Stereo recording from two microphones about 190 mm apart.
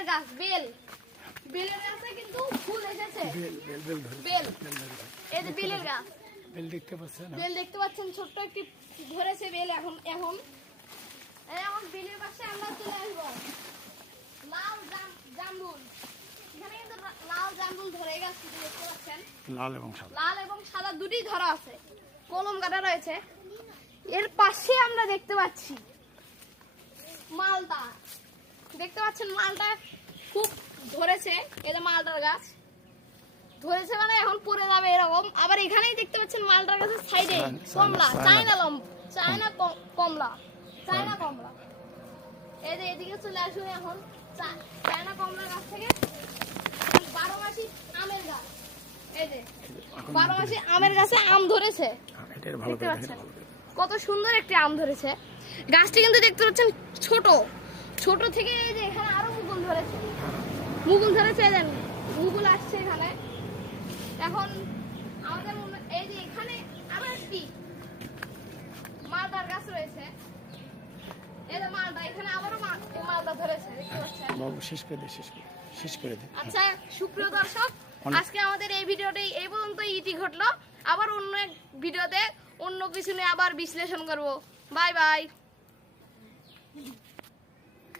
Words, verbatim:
গাছ বেল বেলের গাছে কিন্তু ফুল এসেছে বেল বেল বেল এই যে বেলের গাছ বেল দেখতে পাচ্ছেন বেল দেখতে পাচ্ছেন ছোট্ট একটি ধরেছে বেল এখন এখন এই এখন বেলের পাশে আমরা চলে আসবো লাল জামরুল এখানে কিন্তু লাল জামরুল ধরে গেছে দেখতে পাচ্ছেন লাল এবং সাদা লাল এবং সাদা দুটি ধরা আছে কলম কাটা রয়েছে এর পাশে আমরা দেখতে পাচ্ছি মালটা দেখতে পাচ্ছেন মালটা খুব ধরেছে এই যে মালটার গাছ ধরেছে মানে এখন পড়ে যাবে এরকম আবার এখানেই দেখতে পাচ্ছেন মালটার গাছের সাইডে কমলা চায়না লম চায়না কমলা চায়না কমলা এই যে এদিকে চলে আসুন এখন চায়না কমলা গাছ থেকে বারো মাসি আমের গাছ এই যে বারো মাসি আমের গাছে আম ধরেছে দেখতে পাচ্ছেন কত সুন্দর একটি আম ধরেছে গাছটি কিন্তু দেখতে পাচ্ছেন ছোট ছোট থেকে এই যে এখানে আরো মুকুল ধরেছে মুকুল ধরেছে দেন মুকুল আসছে এখানে এখন আমাদের এই যে এখানে আরো একটি মালটার গাছ রয়েছে এই যে মালটা এখানে আবারও মালটা ধরেছে দেখতে পাচ্ছেন বাবু শেষ করে দে শেষ করে শেষ করে দে আচ্ছা সুপ্রিয় দর্শক আজকে আমাদের এই ভিডিওটি এই পর্যন্তই ইতি ঘটলো আবার অন্য এক ভিডিওতে অন্য কিছু নিয়ে আবার বিশ্লেষণ করব বাই বাই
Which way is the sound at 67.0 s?
10° left (ahead or behind).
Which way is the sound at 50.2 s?
35° left (ahead or behind).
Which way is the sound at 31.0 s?
40° left (ahead or behind).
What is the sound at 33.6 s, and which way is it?
A woman's voice, 15° left (ahead or behind).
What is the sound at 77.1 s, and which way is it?
A woman's voice, 15° right (ahead or behind).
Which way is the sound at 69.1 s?
Centre (ahead or behind).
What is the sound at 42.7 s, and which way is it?
A woman's voice, centre (ahead or behind).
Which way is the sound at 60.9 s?
45° right (ahead or behind).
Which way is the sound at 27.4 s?
20° left (ahead or behind).